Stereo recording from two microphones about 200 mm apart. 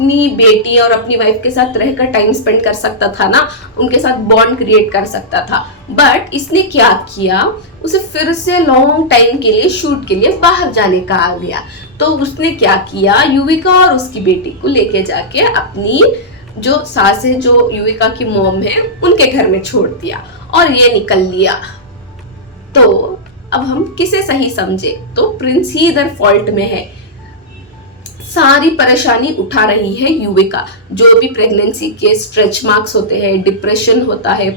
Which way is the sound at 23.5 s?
60° left (ahead or behind).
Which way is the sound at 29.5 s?
60° left (ahead or behind).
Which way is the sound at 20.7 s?
60° left (ahead or behind).